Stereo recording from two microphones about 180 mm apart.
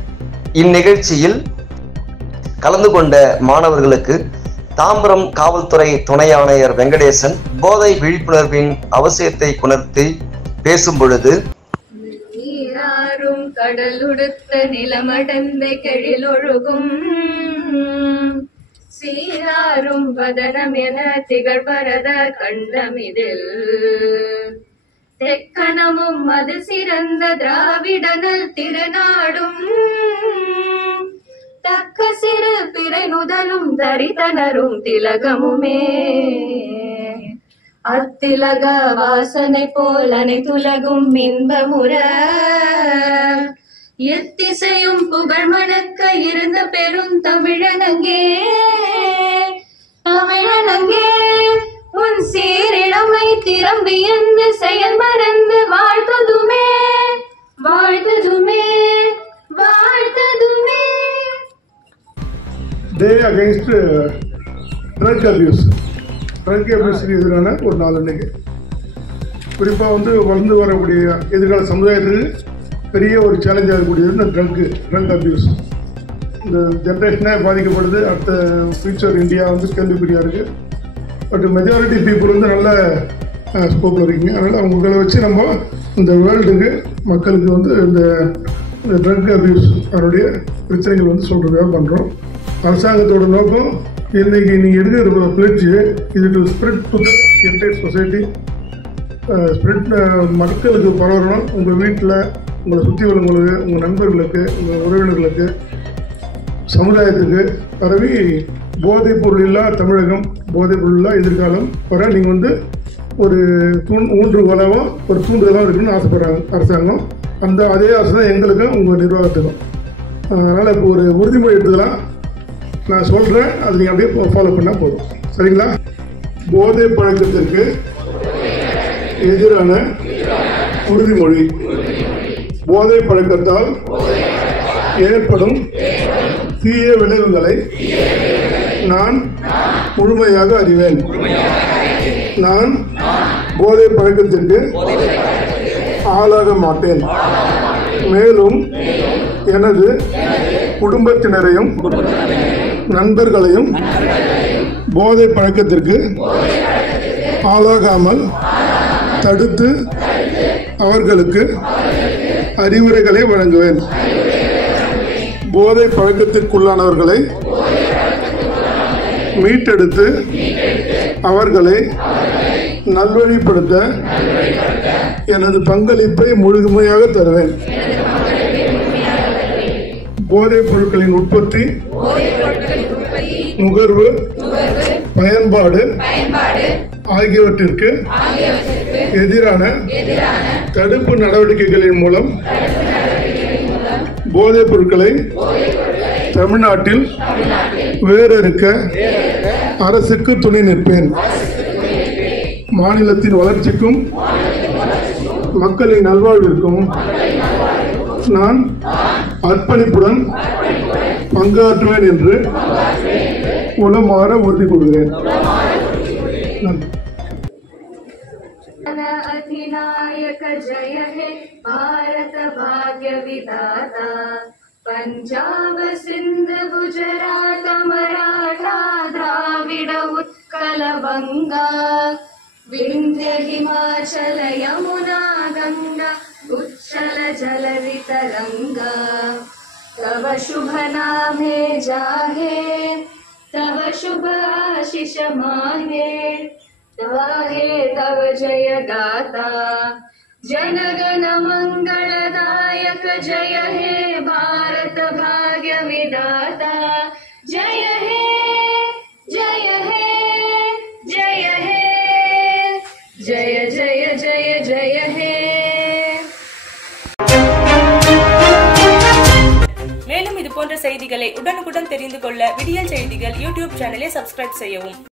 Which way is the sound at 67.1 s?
65° left (ahead or behind).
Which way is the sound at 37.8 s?
15° right (ahead or behind).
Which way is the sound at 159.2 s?
60° right (ahead or behind).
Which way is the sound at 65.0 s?
65° left (ahead or behind).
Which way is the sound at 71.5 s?
65° left (ahead or behind).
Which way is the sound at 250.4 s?
40° right (ahead or behind).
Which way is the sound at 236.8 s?
70° right (ahead or behind).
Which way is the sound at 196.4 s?
5° left (ahead or behind).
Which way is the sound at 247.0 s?
30° left (ahead or behind).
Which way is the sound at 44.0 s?
65° right (ahead or behind).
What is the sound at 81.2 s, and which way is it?
A man's voice, 70° left (ahead or behind).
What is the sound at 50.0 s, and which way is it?
Child singing, 20° right (ahead or behind).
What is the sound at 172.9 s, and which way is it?
A man's voice, 25° left (ahead or behind).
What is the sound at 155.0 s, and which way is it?
A man's voice, 45° right (ahead or behind).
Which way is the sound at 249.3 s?
15° right (ahead or behind).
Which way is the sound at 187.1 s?
70° left (ahead or behind).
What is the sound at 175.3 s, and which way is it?
A man's voice, 30° left (ahead or behind).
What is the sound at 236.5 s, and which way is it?
Music, 70° right (ahead or behind).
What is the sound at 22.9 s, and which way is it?
Mantra, 70° left (ahead or behind).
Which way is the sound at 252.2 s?
65° right (ahead or behind).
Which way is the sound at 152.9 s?
20° right (ahead or behind).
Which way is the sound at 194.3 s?
45° left (ahead or behind).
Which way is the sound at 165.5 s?
35° right (ahead or behind).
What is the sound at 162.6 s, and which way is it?
A man's voice, 60° right (ahead or behind).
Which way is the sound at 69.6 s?
65° left (ahead or behind).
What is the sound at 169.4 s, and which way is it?
A man's voice, 5° right (ahead or behind).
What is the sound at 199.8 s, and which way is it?
A man's voice, 25° right (ahead or behind).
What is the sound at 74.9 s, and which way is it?
A man's voice, 65° left (ahead or behind).